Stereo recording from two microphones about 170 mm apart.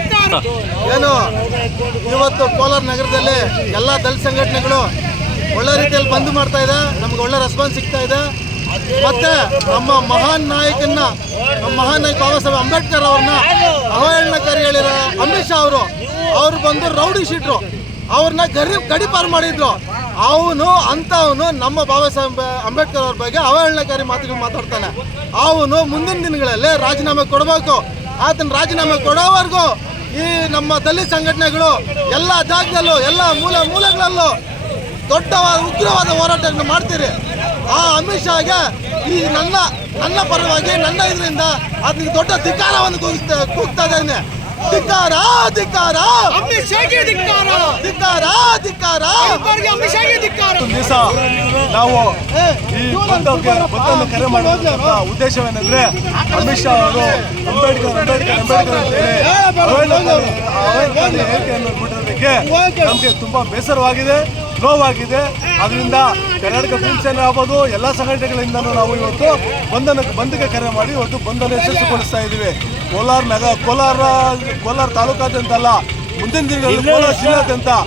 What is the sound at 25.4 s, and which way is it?
Speech, 35° left (ahead or behind).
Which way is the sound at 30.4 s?
35° left (ahead or behind).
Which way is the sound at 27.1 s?
35° left (ahead or behind).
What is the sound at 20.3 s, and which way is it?
Speech, 35° left (ahead or behind).